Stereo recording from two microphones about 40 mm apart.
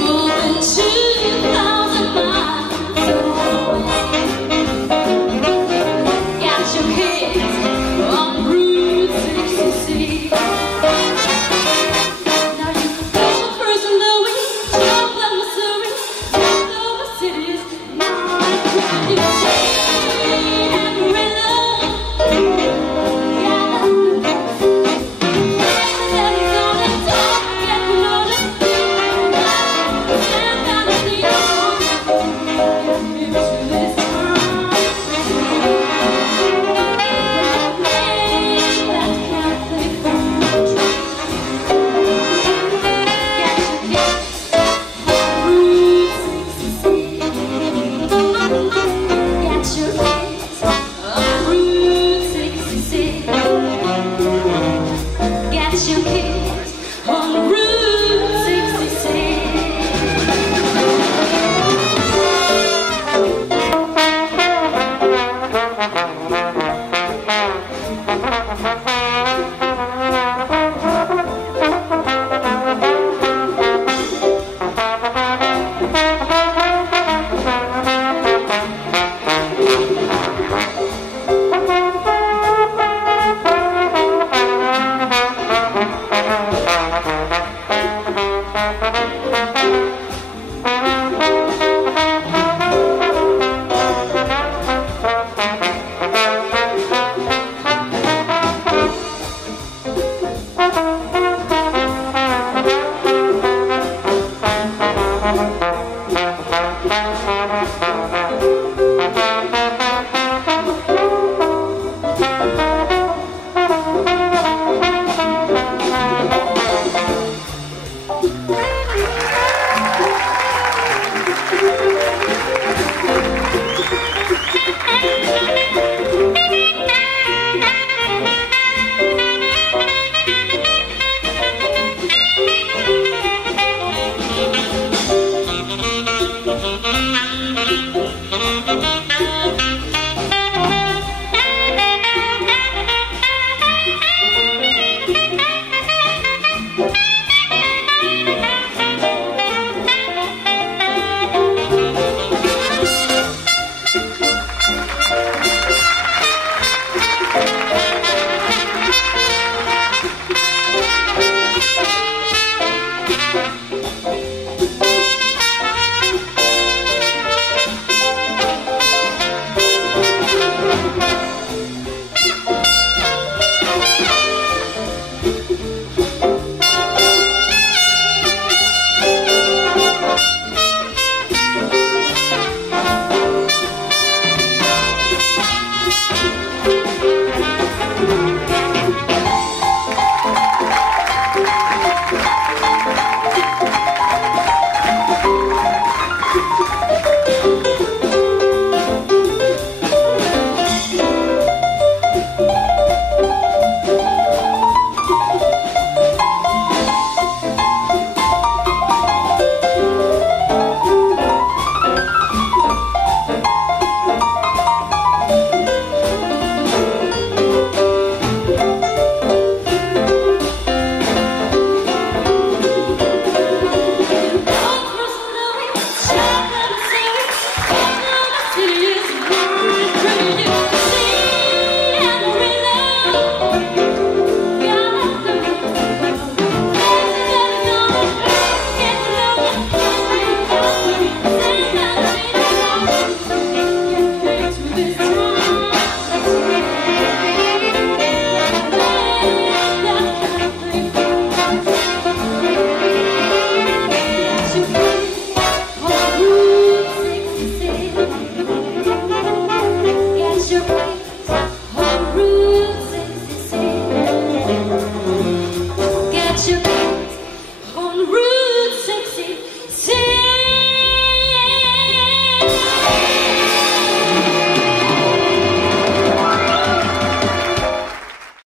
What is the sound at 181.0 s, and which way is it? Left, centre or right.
Music, left.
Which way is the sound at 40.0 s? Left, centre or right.
Left.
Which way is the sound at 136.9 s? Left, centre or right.
Left.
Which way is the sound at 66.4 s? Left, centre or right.
Left.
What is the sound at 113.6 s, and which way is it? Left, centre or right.
Brass instrument, left.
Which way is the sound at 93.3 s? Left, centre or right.
Left.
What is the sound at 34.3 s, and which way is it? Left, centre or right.
Music, left.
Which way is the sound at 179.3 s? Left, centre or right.
Left.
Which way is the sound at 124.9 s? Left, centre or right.
Left.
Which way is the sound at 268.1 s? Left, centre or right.
Left.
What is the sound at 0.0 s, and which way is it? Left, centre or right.
Music, left.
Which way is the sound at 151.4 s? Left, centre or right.
Left.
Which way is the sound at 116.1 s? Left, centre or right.
Left.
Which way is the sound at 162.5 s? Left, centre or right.
Left.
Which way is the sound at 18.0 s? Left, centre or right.
Left.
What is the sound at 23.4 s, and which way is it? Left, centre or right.
Music, left.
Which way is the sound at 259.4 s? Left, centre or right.
Left.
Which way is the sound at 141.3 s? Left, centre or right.
Left.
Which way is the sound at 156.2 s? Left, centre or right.
Left.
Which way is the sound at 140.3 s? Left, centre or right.
Left.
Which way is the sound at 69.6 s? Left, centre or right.
Left.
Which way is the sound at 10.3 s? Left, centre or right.
Left.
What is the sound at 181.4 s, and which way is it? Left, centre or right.
Music, left.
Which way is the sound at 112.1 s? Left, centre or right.
Left.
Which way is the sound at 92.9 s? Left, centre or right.
Left.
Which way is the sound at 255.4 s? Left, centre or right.
Left.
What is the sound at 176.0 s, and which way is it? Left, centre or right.
Music, left.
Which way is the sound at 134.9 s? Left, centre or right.
Left.